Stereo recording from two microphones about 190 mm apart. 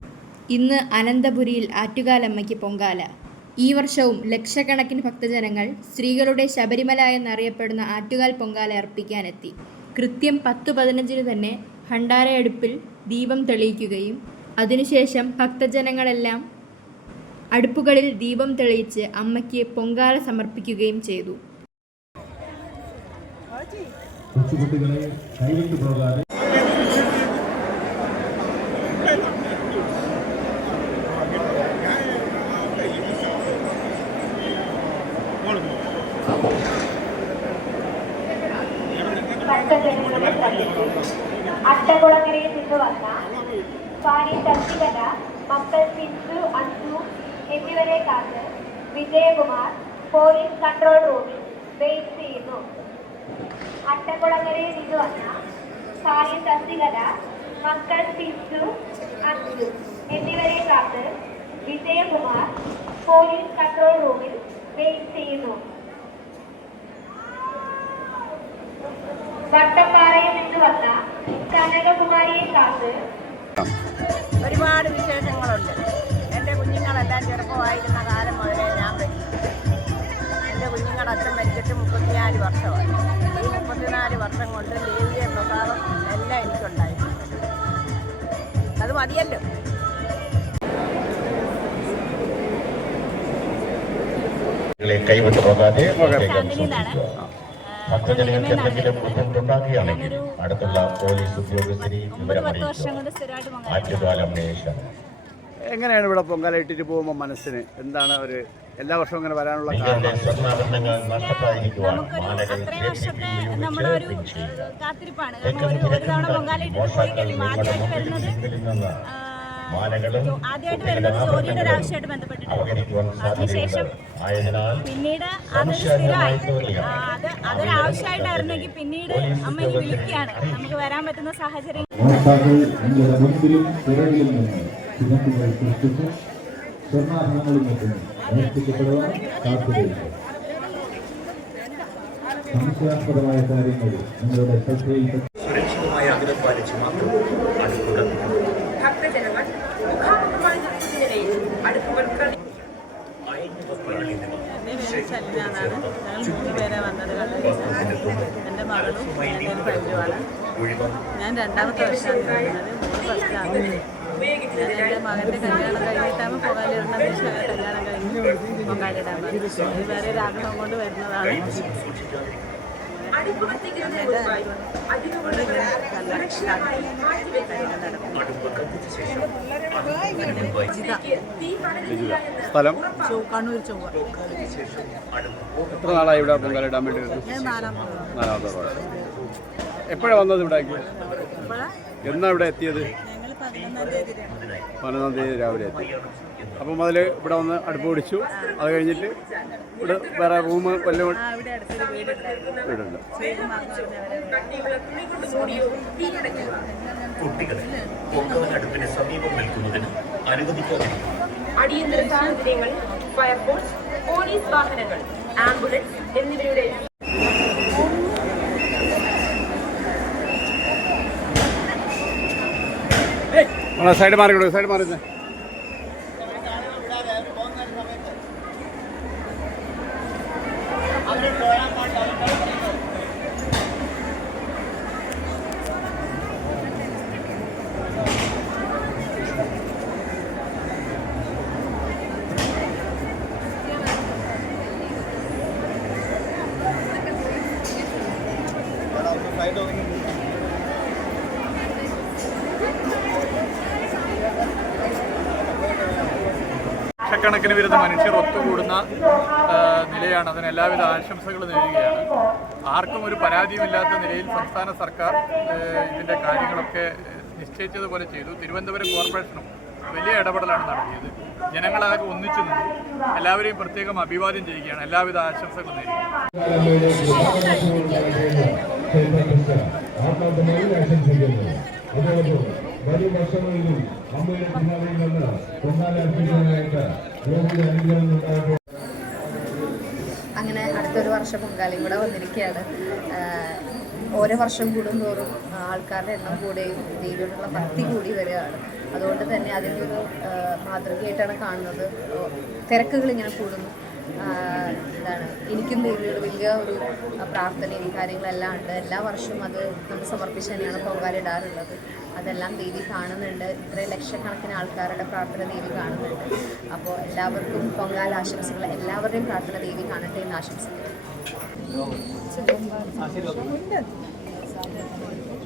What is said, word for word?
ഇന്ന് അനന്തപുരിയിൽ ആറ്റുകാലമ്മയ്ക്ക് പൊങ്കാല. ഈ വർഷവും ലക്ഷക്കണക്കിന് ഭക്തജനങ്ങൾ സ്ത്രീകളുടെ ശബരിമല എന്നറിയപ്പെടുന്ന ആറ്റുകാൽ പൊങ്കാല അർപ്പിക്കാനെത്തി. കൃത്യം പത്ത് പതിനഞ്ചിന് തന്നെ ഭണ്ഡാരയടുപ്പിൽ ദീപം തെളിയിക്കുകയും അതിനുശേഷം ഭക്തജനങ്ങളെല്ലാം അടുപ്പുകളിൽ ദീപം തെളിയിച്ച് അമ്മയ്ക്ക് പൊങ്കാല സമർപ്പിക്കുകയും ചെയ്തു. അട്ടകുളങ്ങരയിൽ നിന്ന് വന്ന സ്വാമി ശശികല, മക്കൾ സിന്ധു, അച്ചു എന്നിവരെ കാത്ത് വിജയകുമാർ പോലീസ് കൺട്രോൾ റൂമിൽ വെയിറ്റ് ചെയ്യുന്നു. അട്ടകുളങ്ങരയിൽ നിന്ന് വന്ന സ്വാമി ശശികല, മക്കൾ സിന്ധു, അച്ചു എന്നിവരെ കാത്ത് വിജയകുമാർ പോലീസ് കൺട്രോൾ റൂമിൽ വെയിറ്റ് ചെയ്യുന്നു. വട്ടപ്പാറയിൽ നിന്ന് വന്ന കനകകുമാരിയെ കാത്ത് ഒരുപാട് വിശേഷങ്ങളുണ്ട്. എൻ്റെ കുഞ്ഞുങ്ങളെല്ലാം ചെറുപ്പമായിരുന്ന കാലം മുതലേ ഞാൻ മരിച്ചു. എൻ്റെ കുഞ്ഞുങ്ങളുടെ അച്ഛൻ മരിച്ചിട്ട് മുപ്പത്തിനാല് വർഷമായി. ഈ മുപ്പത്തിനാല് വർഷം കൊണ്ട് ദേവിയെ പ്രസാദം എല്ലാം എനിക്കുണ്ടായിട്ടുണ്ട്. അത് മതിയല്ലോ. കൈവിട്ട് പോകാതെ ഭക്തജനങ്ങൾക്ക് എന്തെങ്കിലും ബുദ്ധിമുട്ടുണ്ടാക്കുകയാണെങ്കിൽ അടുത്തുള്ള പോലീസ് ഉദ്യോഗസ്ഥരെയും എങ്ങനെയാണ് ഇവിടെ പൊങ്കാല ഇട്ടിട്ട് പോകുമ്പോൾ മനസ്സിന് എന്താണ് ഒരു എല്ലാ വർഷവും ഇങ്ങനെ വരാനുള്ള സ്വർണ്ണാഭരണങ്ങൾ നഷ്ടപ്പെടാതിരിക്കുവാൻ കാത്തിരിപ്പാണ്. ആദ്യമായിട്ട് വരുന്നത് ജോലിയുടെ ഒരു ആവശ്യമായിട്ട് ബന്ധപ്പെട്ടിട്ടുണ്ട്. അതിനുശേഷം പിന്നീട് അത് സ്ഥിരമായി അത് അതൊരാവശ്യമായിട്ടായിരുന്നെങ്കിൽ പിന്നീട് അമ്മ ഇനി വിളിക്കുകയാണ്. നമുക്ക് വരാൻ പറ്റുന്ന സാഹചര്യം സംശയാസ്പദമായ കാര്യങ്ങൾ നിങ്ങളുടെ ശ്രദ്ധയിൽ സുരക്ഷിതമായ അകലം പാലിച്ച് മാത്രം അടുപ്പുകൾ ഭക്തജനങ്ങൾ മുഖാമുഖമായി നിൽക്കുന്നതിനിടയിൽ അടുപ്പുകൾ എൻ്റെ പേര് ശല്യനാഥാണ്. ഞങ്ങൾ മൂന്ന് പേരെ വന്നത് കണ്ടു. എൻ്റെ മകളും എൻ്റെ ഒരു ഫ്രണ്ടുമാണ്. ഞാൻ രണ്ടാമത്തെ വർഷമാണ് വരുന്നത്. മൂന്ന് ഫസ്റ്റാണ്. ഞാൻ എൻ്റെ മകൻ്റെ കല്യാണം കഴിഞ്ഞിട്ടാകുമ്പോൾ പൊങ്കാലിടണം ദേശം കല്യാണം കഴിഞ്ഞ് പൊങ്കാലിടാൻ പറഞ്ഞു. ഈ വേറെ ഒരു ആഗ്രഹം കൊണ്ട് വരുന്നതാണ്. അടുപ്പ് സ്ഥലം കണ്ണൂർ ചൊവ്വ. എത്ര നാളായി ഇവിടെ പൊങ്കാലിടാൻ വേണ്ടി വരുന്നത്? നാലാമത്തെ പ്രാവശ്യം. എപ്പോഴാണ് വന്നത് ഇവിടേക്ക്? എന്നാ ഇവിടെ എത്തിയത്? പതിനൊന്നാം തീയതി രാവിലെ എത്തി. അപ്പം മുതൽ ഇവിടെ വന്ന് അടുപ്പ് പിടിച്ചു. അത് കഴിഞ്ഞിട്ട് ഇവിടെ വേറെ റൂം വല്ല വീടുണ്ട്. കുട്ടികളെ പൊങ്കാലടുപ്പിന് സമീപം നിൽക്കുന്നതിന് അനുവദിക്കാതിരിക്കും. അടിയന്തര സാഹചര്യങ്ങൾ, ഫയർഫോഴ്സ്, പോലീസ് വാഹനങ്ങൾ, ആംബുലൻസ് എന്നിവയുടെ സൈഡ് മാറി കൊടുക്കും. സൈഡ് മാറി ലക്ഷക്കണക്കിന് വരുന്ന മനുഷ്യർ ഒത്തുകൂടുന്ന നിലയാണ്. അതിന് എല്ലാവിധ ആശംസകൾ നേരുകയാണ്. ആർക്കും ഒരു പരാതിയുമില്ലാത്ത നിലയിൽ സംസ്ഥാന സർക്കാർ ഇതിൻ്റെ കാര്യങ്ങളൊക്കെ നിശ്ചയിച്ചതുപോലെ ചെയ്തു. തിരുവനന്തപുരം കോർപ്പറേഷനും വലിയ ഇടപെടലാണ് നടത്തിയത്. ജനങ്ങളാകെ ഒന്നിച്ചു നിന്നു. എല്ലാവരെയും പ്രത്യേകം അഭിവാദ്യം ചെയ്യുകയാണ്. എല്ലാവിധ ആശംസകളും നേരുകയാണ്. വരും വർഷങ്ങളിലും അമ്മയുടെ പിന്നാലയിൽ നിന്ന് പൊങ്കാല അർപ്പിക്കാനായിട്ട് അങ്ങനെ അടുത്തൊരു വർഷം പൊങ്കാലയും കൂടെ വന്നിരിക്കുകയാണ്. ഓരോ വർഷം കൂടുന്തോറും ആൾക്കാരുടെ എണ്ണം കൂടുകയും ദൈവത്തിലുള്ള ഭക്തി കൂടി വരികയാണ്. അതുകൊണ്ട് തന്നെ അതിൻ്റെ ഒരു മാതൃകയായിട്ടാണ് കാണുന്നത്. തിരക്കുകൾ ഇങ്ങനെ കൂടുന്നു. എന്താണ് എനിക്കും ദേവിയോട് വലിയ ഒരു പ്രാർത്ഥനയും കാര്യങ്ങളെല്ലാം ഉണ്ട്. എല്ലാ വർഷവും അത് നമ്മൾ സമർപ്പിച്ച് തന്നെയാണ് പൊങ്കാലിടാറുള്ളത്. അതെല്ലാം ദേവി കാണുന്നുണ്ട്. ഇത്രയും ലക്ഷക്കണക്കിന് ആൾക്കാരുടെ പ്രാർത്ഥന ദേവി കാണുന്നുണ്ട്. അപ്പോൾ എല്ലാവർക്കും പൊങ്കാല ആശംസകൾ. എല്ലാവരുടെയും പ്രാർത്ഥന ദേവി കാണട്ടെ എന്ന് ആശംസിക്കുന്നു.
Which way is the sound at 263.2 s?
5° left (ahead or behind).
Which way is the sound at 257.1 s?
5° left (ahead or behind).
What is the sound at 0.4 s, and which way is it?
A woman's voice, 45° right (ahead or behind).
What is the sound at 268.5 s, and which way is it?
A man's voice, 5° left (ahead or behind).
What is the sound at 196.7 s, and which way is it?
A man's voice, centre (ahead or behind).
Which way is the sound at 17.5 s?
40° right (ahead or behind).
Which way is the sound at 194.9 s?
Centre (ahead or behind).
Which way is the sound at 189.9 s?
5° left (ahead or behind).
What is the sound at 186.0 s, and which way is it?
A man's voice, 5° left (ahead or behind).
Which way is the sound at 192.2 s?
Centre (ahead or behind).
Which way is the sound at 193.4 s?
25° right (ahead or behind).